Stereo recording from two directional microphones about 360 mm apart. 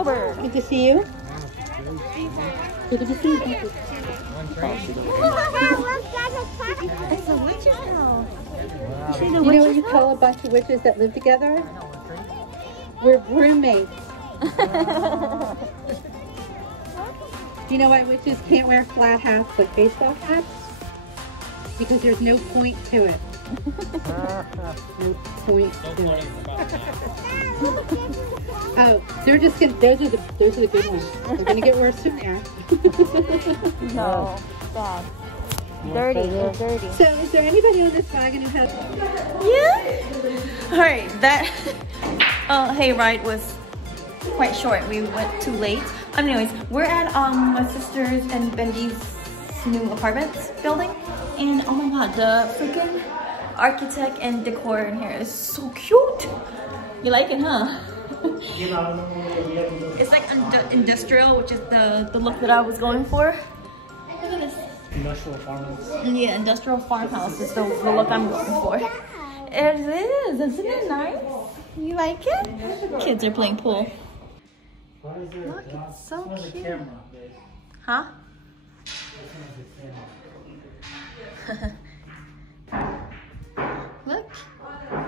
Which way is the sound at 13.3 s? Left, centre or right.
Right.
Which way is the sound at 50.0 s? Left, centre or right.
Centre.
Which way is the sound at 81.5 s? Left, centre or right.
Centre.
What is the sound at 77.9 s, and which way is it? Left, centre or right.
Speech, centre.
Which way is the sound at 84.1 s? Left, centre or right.
Centre.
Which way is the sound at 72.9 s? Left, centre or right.
Centre.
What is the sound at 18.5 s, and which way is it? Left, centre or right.
A woman's voice, right.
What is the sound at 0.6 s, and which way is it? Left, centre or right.
A woman's voice, centre.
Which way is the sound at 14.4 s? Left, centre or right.
Centre.